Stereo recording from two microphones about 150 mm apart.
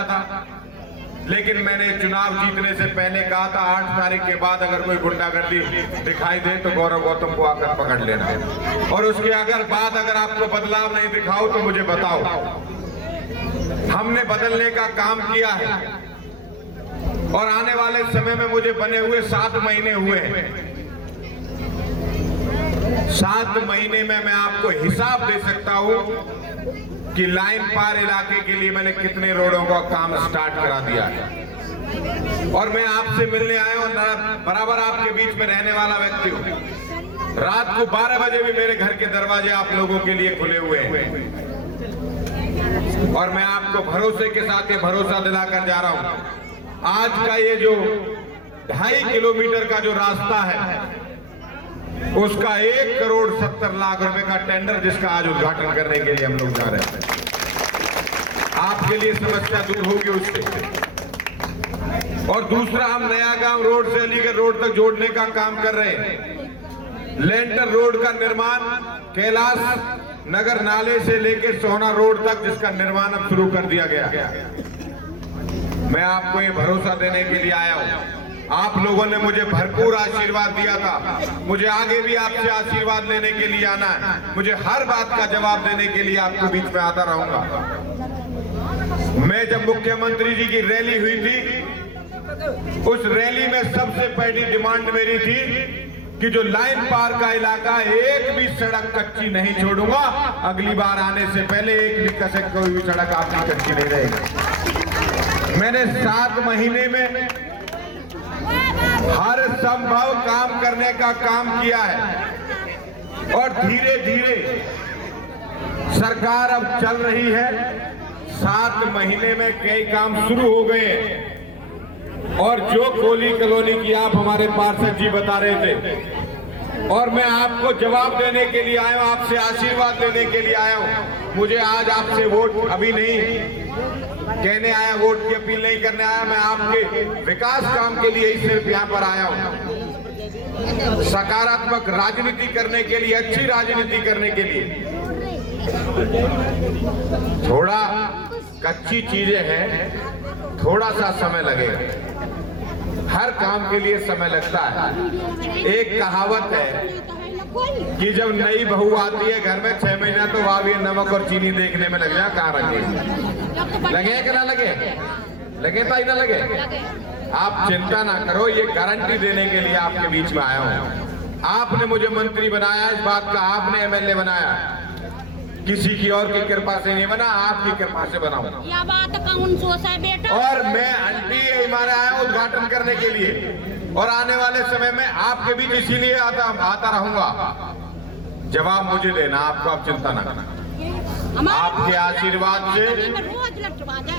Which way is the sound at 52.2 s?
35° right (ahead or behind).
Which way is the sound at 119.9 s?
50° right (ahead or behind).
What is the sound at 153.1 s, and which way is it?
A man's voice, 30° right (ahead or behind).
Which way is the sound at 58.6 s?
30° right (ahead or behind).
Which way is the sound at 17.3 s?
40° right (ahead or behind).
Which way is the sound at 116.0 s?
35° right (ahead or behind).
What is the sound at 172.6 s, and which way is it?
A man's voice, 35° right (ahead or behind).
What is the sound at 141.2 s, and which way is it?
A man's voice, 30° right (ahead or behind).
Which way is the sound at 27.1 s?
30° right (ahead or behind).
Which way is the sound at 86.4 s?
35° right (ahead or behind).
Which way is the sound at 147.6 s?
30° right (ahead or behind).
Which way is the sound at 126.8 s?
35° right (ahead or behind).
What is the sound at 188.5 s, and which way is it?
A man's voice, 30° right (ahead or behind).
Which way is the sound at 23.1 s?
35° right (ahead or behind).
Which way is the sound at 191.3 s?
25° right (ahead or behind).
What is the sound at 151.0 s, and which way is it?
A man's voice, 30° right (ahead or behind).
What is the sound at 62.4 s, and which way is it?
A man's voice, 30° right (ahead or behind).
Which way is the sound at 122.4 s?
40° right (ahead or behind).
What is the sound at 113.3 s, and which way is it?
A man's voice, 30° right (ahead or behind).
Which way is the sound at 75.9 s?
35° right (ahead or behind).